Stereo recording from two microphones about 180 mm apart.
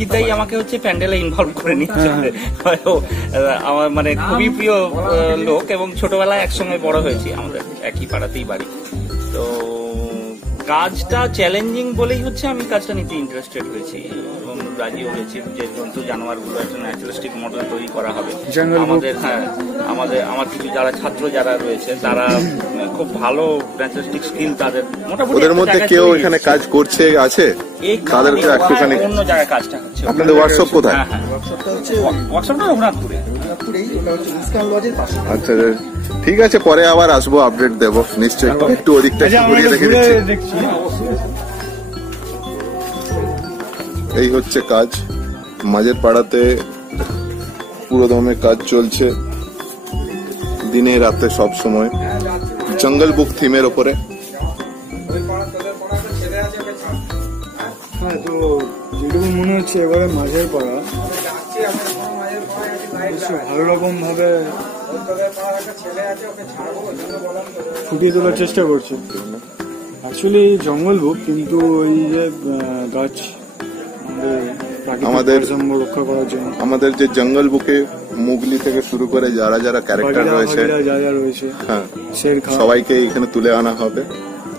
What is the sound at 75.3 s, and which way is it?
Speech, 45° right (ahead or behind).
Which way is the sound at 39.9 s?
35° right (ahead or behind).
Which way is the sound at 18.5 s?
70° right (ahead or behind).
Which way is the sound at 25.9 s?
20° right (ahead or behind).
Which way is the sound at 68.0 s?
45° right (ahead or behind).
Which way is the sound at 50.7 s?
30° right (ahead or behind).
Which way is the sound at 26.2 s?
10° right (ahead or behind).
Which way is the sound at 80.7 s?
50° right (ahead or behind).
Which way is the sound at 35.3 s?
10° right (ahead or behind).